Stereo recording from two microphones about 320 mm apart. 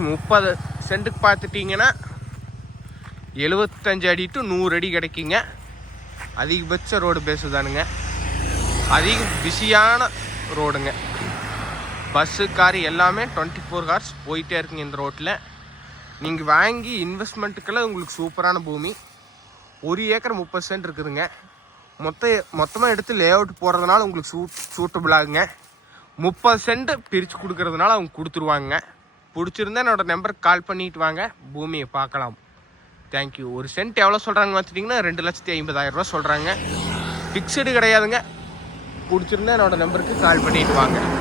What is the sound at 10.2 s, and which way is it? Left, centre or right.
Vehicle, right.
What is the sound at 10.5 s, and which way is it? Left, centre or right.
Speech, centre.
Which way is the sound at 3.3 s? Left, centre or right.
Centre.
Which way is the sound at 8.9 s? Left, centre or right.
Centre.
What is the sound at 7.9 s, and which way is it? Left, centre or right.
Vehicle, left.